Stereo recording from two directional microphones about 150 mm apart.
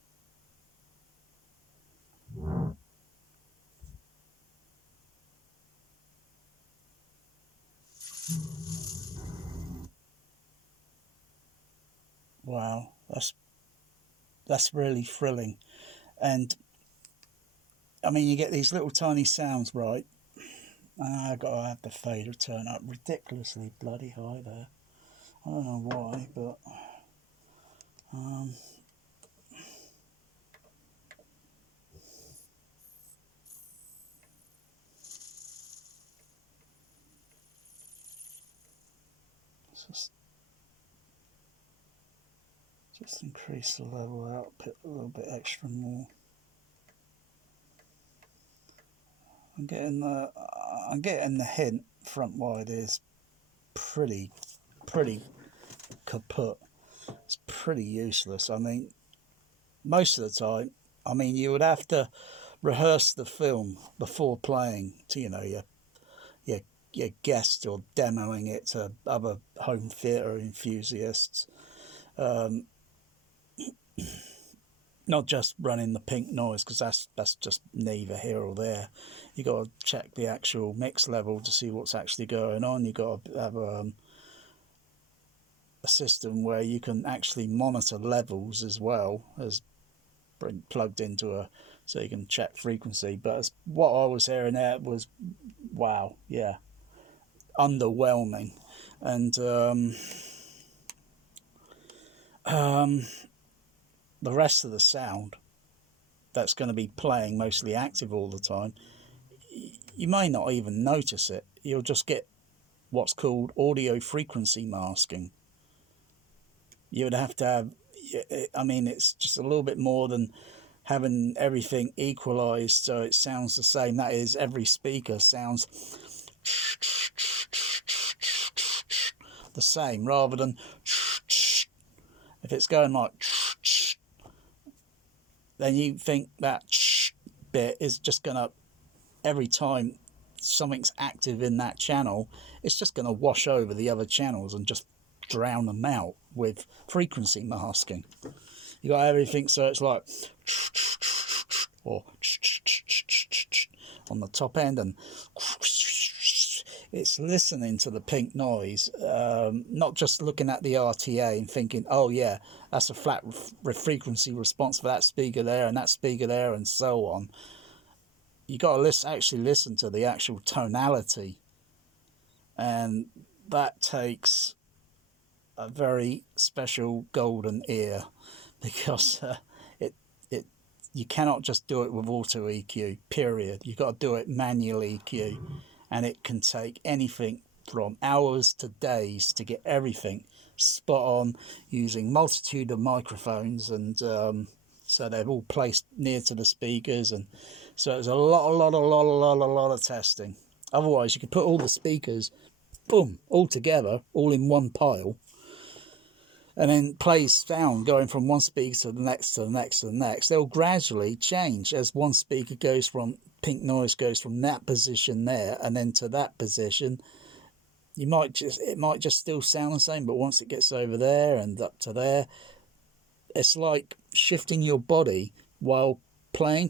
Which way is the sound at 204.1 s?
40° right (ahead or behind).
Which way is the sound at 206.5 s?
35° right (ahead or behind).